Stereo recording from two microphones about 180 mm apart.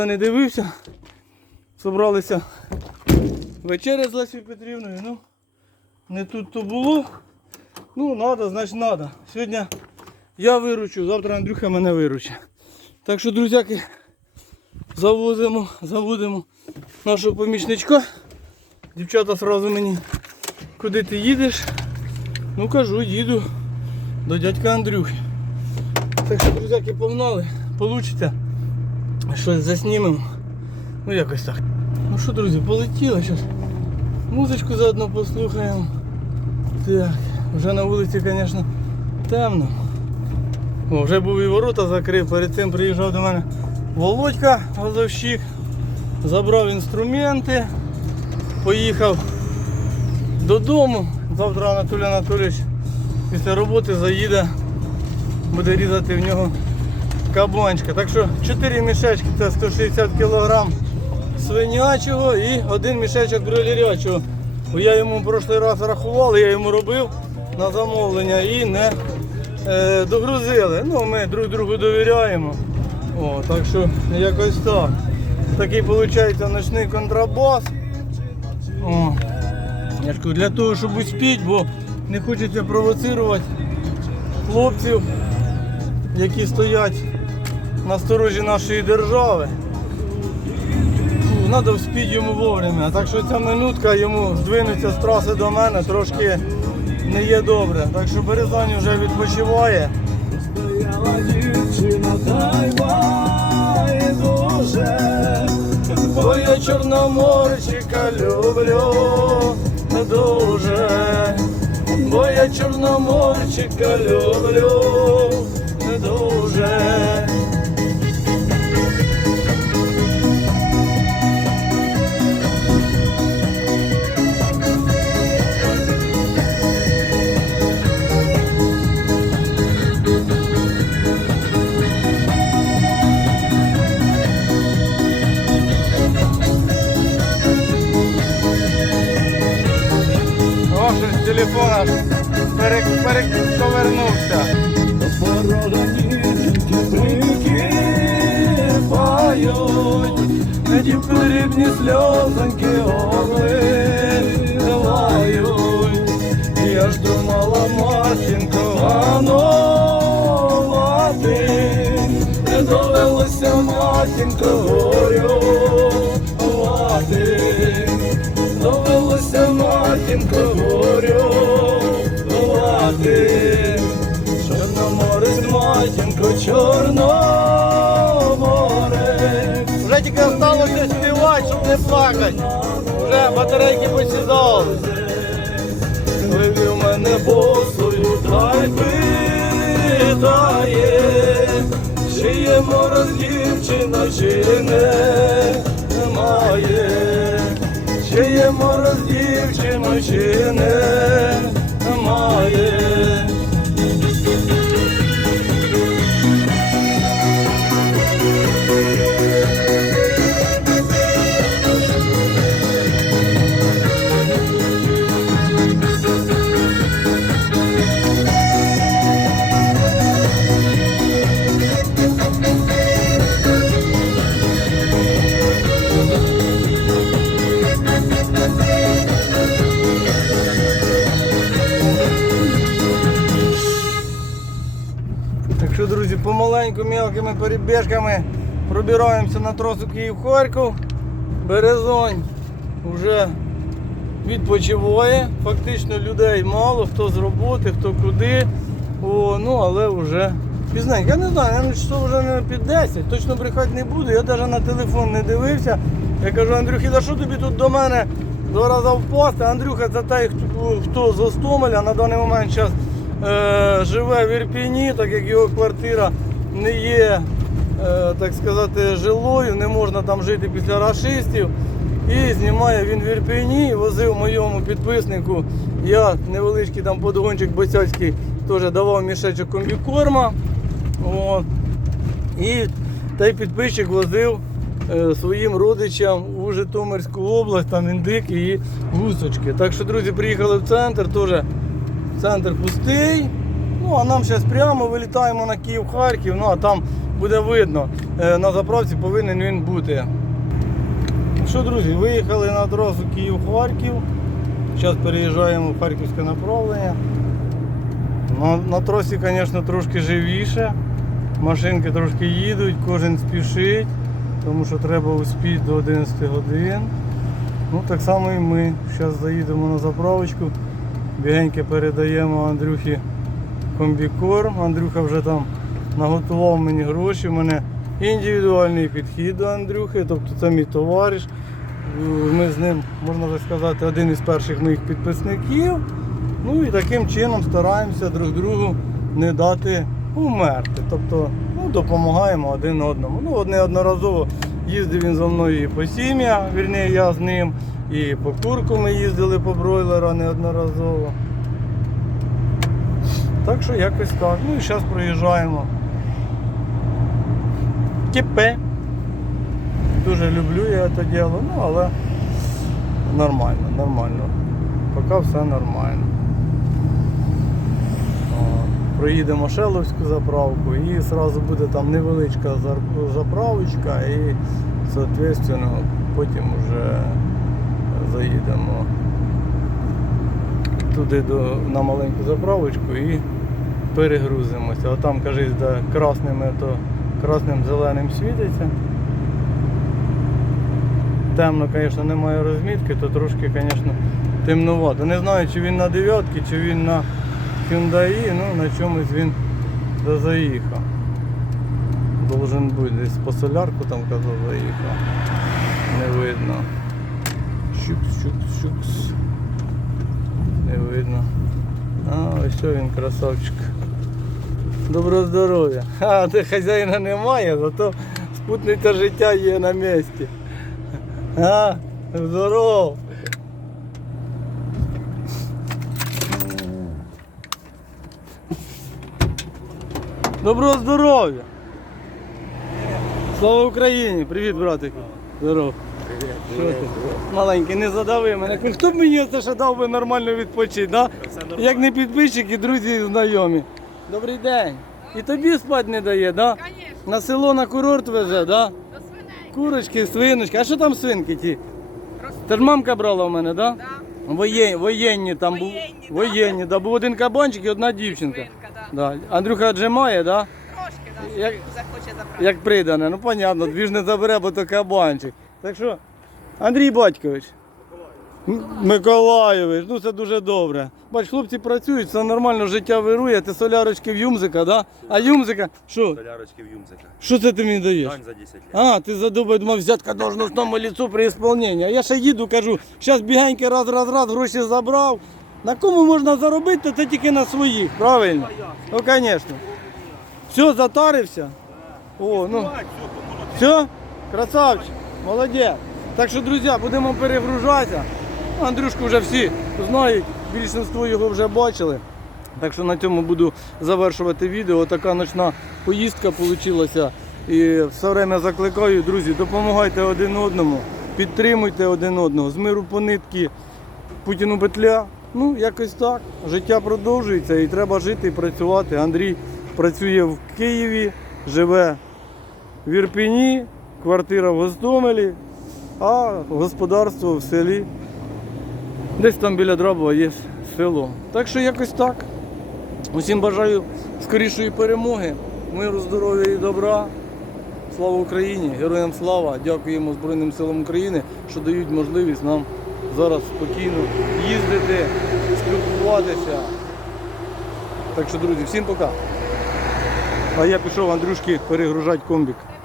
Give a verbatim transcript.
Не дивився, собралися вечеря з Лесею Петрівною, ну, не тут то було, ну, треба, значить, треба. Сьогодні я виручу, завтра Андрюха мене виручить. Так що, друзяки, завозимо, заводимо нашого помічничка. Дівчата одразу мені, куди ти їдеш? Ну, кажу, їду до дядька Андрюхи. Так що, друзяки, погнали, получите. Щось заснімемо. Ну якось так. Ну що, друзі, полетіли зараз. Музичку заодно послухаємо. Так, вже на вулиці, звісно, темно. О, вже був і ворота закрив. Перед цим приїжджав до мене Володька, газовщик. Забрав інструменти. Поїхав додому. Завтра Анатолій Анатолійович після роботи заїде. Буде різати в нього кабанчика. Так що чотири мішечки, це сто шістдесят кілограм свинячого і один мішечок бройлерячого. Бо я йому в прошлий раз рахував, я йому робив на замовлення і не е, догрузили. Ну, ми друг другу довіряємо. О, так що якось так. Такий виходить ночний контрабас. О, я ж кажу, для того, щоб успіти, бо не хочеться провоцирувати хлопців, які стоять на сторожі нашої держави. Треба вспіти йому вовремя. Так що ця минутка йому здвинеться з траси до мене трошки не є добре. Так що Березань вже відпочиває. Стояла дівчина, тайває дуже, твоє Чорноморчика люблю дуже, бо я Чорноморчика люблю дуже. Телефон аж перек, перек, повернувся. Порога ніженьки прикипають, дівку рідні сльозоньки обливають. Я ж думала, Марченко, ганувати, не довелося, матінко, горювати. Довелося, матінко, горювати. Чорноморець, матінко, Чорноморець. Вже тільки залишилося співати, щоб не плакати. Вже батарейки посідали. Вивів мене босою, та й питає, чи є мороз дівчина, чи немає. Чи є мороз дівчина, чи немає. Друзі, помаленьку, мелкими перебіжками пробираємося на трасу Київ-Харків. Березань вже відпочиває, фактично людей мало, хто з роботи, хто куди. О, ну, але вже пізненько. Я не знаю, що вже не під десять, точно брехати не буду, я навіть на телефон не дивився. Я кажу, Андрюхі, да що тобі тут до мене два рази впасти? Андрюха це той, хто, хто з Гостомеля, на даний момент зараз Е, живе в Ірпіні, так як його квартира не є, е, так сказати, жилою, не можна там жити після рашистів. І знімає він в Ірпіні, возив моєму підписнику, я невеличкий там подгончик босяцький, теж давав мішечок комбікорма. От. І той підписчик возив своїм родичам у Житомирську область, там індик і гусочки. Так що, друзі, приїхали в центр, теж центр пустий. Ну, а нам зараз прямо вилітаємо на Київ-Харків, ну, а там буде видно, на заправці повинен він бути. Ну що, друзі, виїхали на трасу Київ-Харків. Зараз переїжджаємо в харківське направлення. На, на трасі, звісно, трошки живіше. Машинки трошки їдуть, кожен спішить, тому що треба успіти до одинадцяти годин. Ну, так само і ми. Зараз заїдемо на заправочку, бігенько передаємо Андрюхі комбікорм. Андрюха вже там наготував мені гроші. У мене індивідуальний підхід до Андрюхи, тобто це мій товариш. Ми з ним, можна вже сказати, один із перших моїх підписників. Ну і таким чином стараємося друг другу не дати умерти. Тобто, ну, допомагаємо один одному. Ну, неодноразово їздив він за мною і по сім'я, вірніше я з ним, і по курку ми їздили по бройлера неодноразово. Так що якось так. Ну і зараз проїжджаємо Кіпе. Дуже люблю я це діло, ну але нормально, нормально. Поки все нормально. Проїдемо Шеловську заправку і одразу буде там невеличка заправочка і, соответственно, потім вже заїдемо туди до, на маленьку заправочку і перегрузимося. А там, кажуть, де красним, то красним зеленим світиться. Темно, звісно, немає розмітки, то трошки, звісно, темнувато. Не знаю, чи він на дев'ятки, чи він на Hyundai, ну на чомусь він заїхав. Должен бути десь по солярку там казав заїхав. Не видно. Щукс, щукс, щукс. Не видно. А, ось він, красавчик. Доброго здоров'я. А, де хазяїна немає, зато спутниця життя є на місці. А, здоров. Доброго здоров'я! Слава Україні! Привіт, братику! Здоров! Привіт! Що ти? Маленький, не задави мене. Хто б мені це ще дав би нормально відпочити, да? Як не підписчики, друзі і знайомі. Добрий день! І тобі спати не дає, да? Конечно. На село, на курорт везе, да? До свиней. Курочки, свиночки. А що там свинки ті? Це ж мамка брала у мене, да? Да. Воєнні, воєнні там був. Воєнні, воєнні, да. Був один кабанчик і одна дівчинка. Да. Андрюха отжимає, да? Трошки, да, як, захоче забрати. Як придане, ну понятно, дві ж не забере, бо то кабанчик. Так що, Андрій Батькович. Миколаєвич. Миколаєвич, ну це дуже добре. Бач, хлопці працюють, все нормально, життя вирує, ти солярочки в Юмзика, да? А Юмзика, що? Солярочки в Юмзика. Що це ти мені даєш? Дань за десять лет. А, ти задумав, думав, взятка должностному лицу при ісполненні. А я ще їду, кажу, зараз бігеньки раз-раз-раз, гроші забрав. На кому можна заробити, то це тільки на своїх, правильно? Ну, звісно. Все, затарився? О, ну. Все? Красавчик, молодець. Так що, друзі, будемо перегружатися. Андрюшку вже всі знають, більшість його вже бачили. Так що на цьому буду завершувати відео. Така ночна поїздка вийшла. І все время закликаю, друзі, допомагайте один одному, підтримуйте один одного. З миру по нитки Путіну петля. Ну, якось так. Життя продовжується і треба жити і працювати. Андрій працює в Києві, живе в Ірпені, квартира в Гостомелі, а господарство в селі. Десь там біля Драбова є село. Так що якось так. Усім бажаю скорішої перемоги, миру, здоров'я і добра. Слава Україні! Героям слава! Дякуємо Збройним силам України, що дають можливість нам зараз спокійно їздити, спілкуватися. Так що, друзі, всім пока. А я пішов Андрюшки перегружати комбік.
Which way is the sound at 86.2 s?
25° right (ahead or behind).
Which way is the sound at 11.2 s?
65° left (ahead or behind).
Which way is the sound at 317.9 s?
15° right (ahead or behind).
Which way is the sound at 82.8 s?
25° right (ahead or behind).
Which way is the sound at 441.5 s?
35° left (ahead or behind).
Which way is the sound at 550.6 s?
15° left (ahead or behind).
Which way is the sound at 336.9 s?
10° right (ahead or behind).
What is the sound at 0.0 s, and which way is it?
Speech, 10° left (ahead or behind).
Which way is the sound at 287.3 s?
Centre (ahead or behind).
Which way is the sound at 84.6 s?
15° right (ahead or behind).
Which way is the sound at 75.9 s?
10° left (ahead or behind).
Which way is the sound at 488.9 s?
20° left (ahead or behind).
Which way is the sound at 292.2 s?
25° right (ahead or behind).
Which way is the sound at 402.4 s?
15° right (ahead or behind).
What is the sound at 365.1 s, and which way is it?
Speech, 10° right (ahead or behind).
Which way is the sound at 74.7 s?
15° right (ahead or behind).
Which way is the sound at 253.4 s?
20° right (ahead or behind).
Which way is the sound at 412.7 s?
15° right (ahead or behind).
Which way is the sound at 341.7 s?
25° left (ahead or behind).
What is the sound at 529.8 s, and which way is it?
Speech, 10° left (ahead or behind).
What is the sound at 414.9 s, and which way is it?
Speech, 15° right (ahead or behind).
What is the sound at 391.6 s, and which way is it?
Speech, 10° left (ahead or behind).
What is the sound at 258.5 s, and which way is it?
Speech, 20° left (ahead or behind).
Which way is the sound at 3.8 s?
40° left (ahead or behind).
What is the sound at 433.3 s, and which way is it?
Speech, 35° left (ahead or behind).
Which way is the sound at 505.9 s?
30° left (ahead or behind).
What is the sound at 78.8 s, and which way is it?
Speech, 15° left (ahead or behind).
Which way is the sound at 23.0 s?
25° left (ahead or behind).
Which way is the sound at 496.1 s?
45° left (ahead or behind).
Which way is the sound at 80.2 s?
5° left (ahead or behind).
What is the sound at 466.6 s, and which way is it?
Speech, 10° right (ahead or behind).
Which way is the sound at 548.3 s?
Centre (ahead or behind).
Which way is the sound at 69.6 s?
20° left (ahead or behind).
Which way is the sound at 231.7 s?
20° right (ahead or behind).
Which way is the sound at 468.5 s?
25° left (ahead or behind).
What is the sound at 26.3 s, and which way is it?
Speech, 20° right (ahead or behind).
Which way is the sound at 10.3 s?
15° left (ahead or behind).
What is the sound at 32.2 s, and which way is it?
Speech, 25° right (ahead or behind).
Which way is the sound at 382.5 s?
Centre (ahead or behind).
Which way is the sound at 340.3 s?
Centre (ahead or behind).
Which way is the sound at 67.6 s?
20° left (ahead or behind).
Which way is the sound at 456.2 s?
10° left (ahead or behind).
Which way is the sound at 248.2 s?
10° right (ahead or behind).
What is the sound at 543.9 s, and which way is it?
Speech, 45° right (ahead or behind).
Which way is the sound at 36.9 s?
20° right (ahead or behind).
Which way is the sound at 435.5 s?
30° right (ahead or behind).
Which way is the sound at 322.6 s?
15° right (ahead or behind).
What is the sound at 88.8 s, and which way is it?
Speech, 20° right (ahead or behind).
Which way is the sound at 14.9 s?
35° left (ahead or behind).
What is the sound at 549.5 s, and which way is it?
Vehicle, 60° right (ahead or behind).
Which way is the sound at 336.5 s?
5° left (ahead or behind).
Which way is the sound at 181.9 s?
30° left (ahead or behind).